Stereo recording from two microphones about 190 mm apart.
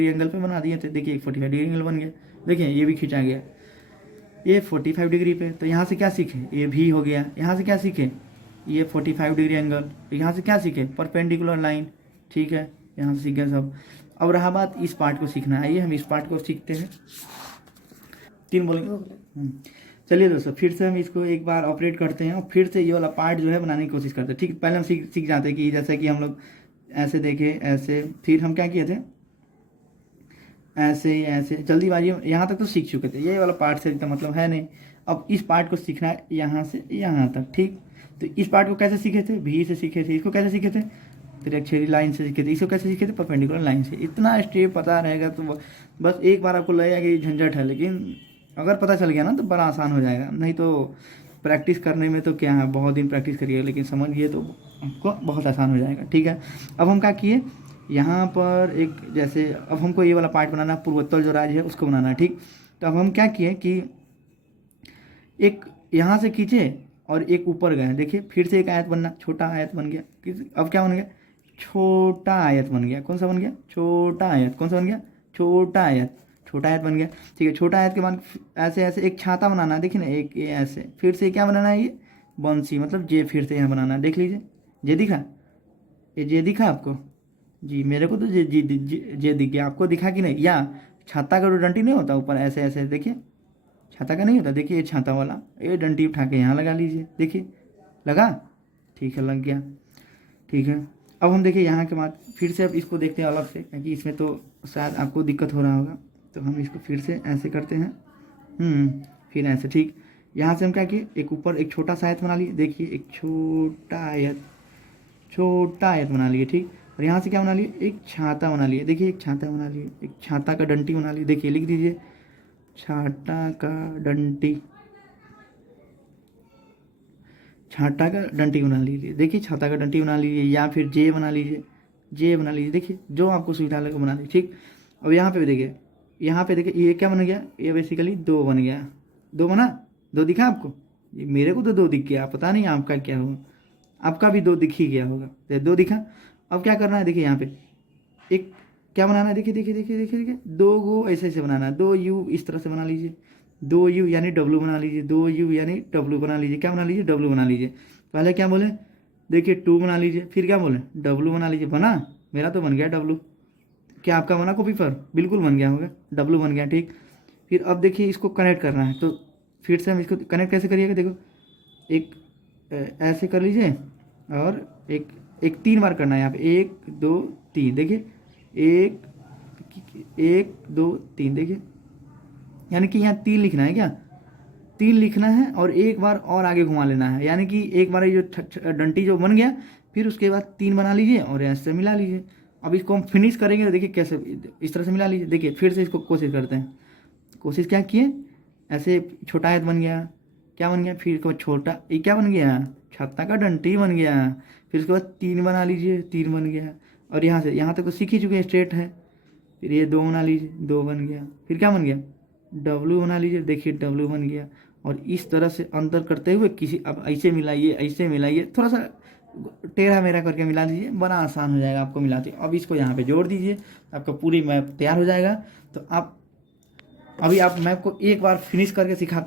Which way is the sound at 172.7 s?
55° right (ahead or behind).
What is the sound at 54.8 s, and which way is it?
Speech, 40° right (ahead or behind).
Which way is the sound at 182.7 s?
60° right (ahead or behind).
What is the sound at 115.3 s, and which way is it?
Speech, 55° right (ahead or behind).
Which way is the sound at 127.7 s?
60° right (ahead or behind).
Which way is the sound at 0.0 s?
60° right (ahead or behind).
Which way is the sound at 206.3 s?
55° right (ahead or behind).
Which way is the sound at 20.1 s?
55° right (ahead or behind).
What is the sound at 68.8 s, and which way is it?
Speech, 60° right (ahead or behind).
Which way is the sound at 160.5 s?
55° right (ahead or behind).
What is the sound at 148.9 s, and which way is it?
A man's voice, 60° right (ahead or behind).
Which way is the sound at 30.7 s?
55° right (ahead or behind).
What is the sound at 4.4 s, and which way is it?
Speech, 60° right (ahead or behind).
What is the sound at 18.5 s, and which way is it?
Speech, 45° right (ahead or behind).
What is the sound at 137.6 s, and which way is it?
A man's voice, 55° right (ahead or behind).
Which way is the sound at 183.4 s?
60° right (ahead or behind).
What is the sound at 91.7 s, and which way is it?
A woman's voice, 60° right (ahead or behind).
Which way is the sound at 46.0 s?
60° right (ahead or behind).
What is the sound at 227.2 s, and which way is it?
Speech, 45° right (ahead or behind).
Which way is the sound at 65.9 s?
60° right (ahead or behind).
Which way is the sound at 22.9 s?
50° right (ahead or behind).